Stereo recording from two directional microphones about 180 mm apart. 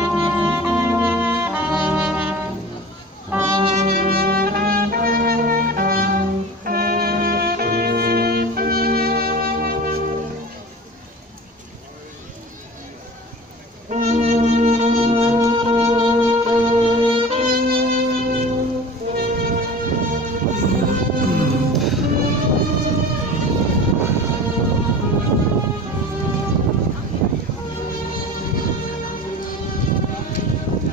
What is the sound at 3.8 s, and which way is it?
Music, 55° right (ahead or behind).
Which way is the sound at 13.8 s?
40° right (ahead or behind).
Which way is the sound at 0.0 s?
10° right (ahead or behind).